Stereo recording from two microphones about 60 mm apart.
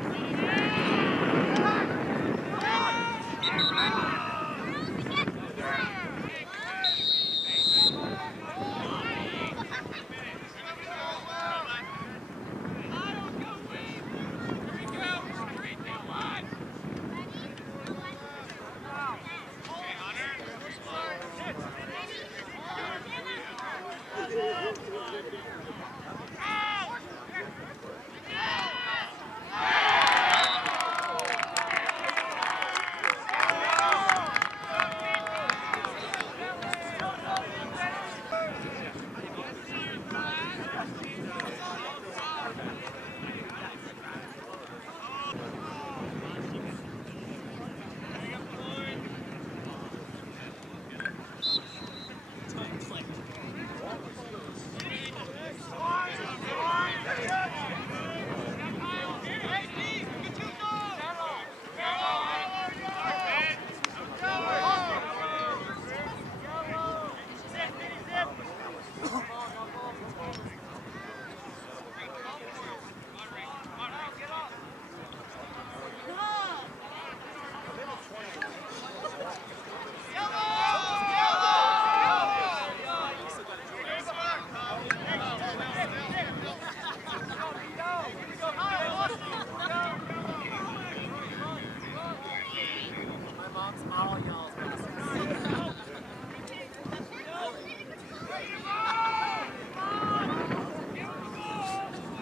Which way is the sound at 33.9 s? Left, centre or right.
Left.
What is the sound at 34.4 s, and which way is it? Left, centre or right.
Run, left.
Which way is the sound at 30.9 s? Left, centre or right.
Left.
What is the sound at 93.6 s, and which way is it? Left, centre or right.
Boat, left.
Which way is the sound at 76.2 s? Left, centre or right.
Left.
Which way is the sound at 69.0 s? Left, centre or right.
Right.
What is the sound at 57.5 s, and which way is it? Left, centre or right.
Vehicle, centre.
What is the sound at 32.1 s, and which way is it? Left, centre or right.
Applause, left.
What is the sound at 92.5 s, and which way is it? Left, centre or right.
Vehicle, left.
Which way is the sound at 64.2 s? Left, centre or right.
Centre.